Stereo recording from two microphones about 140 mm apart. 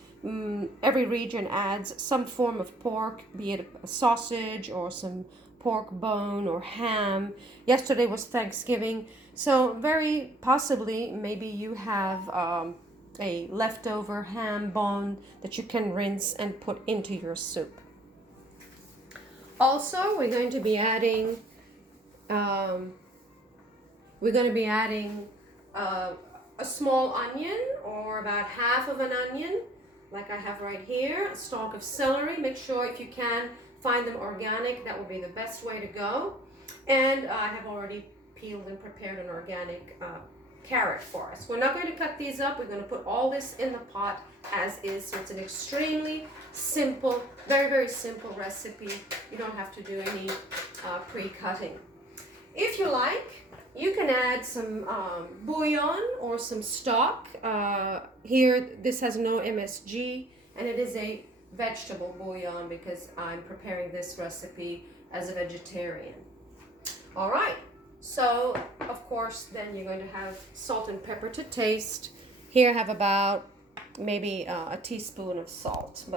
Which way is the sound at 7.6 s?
30° right (ahead or behind).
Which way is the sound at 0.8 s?
30° right (ahead or behind).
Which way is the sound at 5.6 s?
40° right (ahead or behind).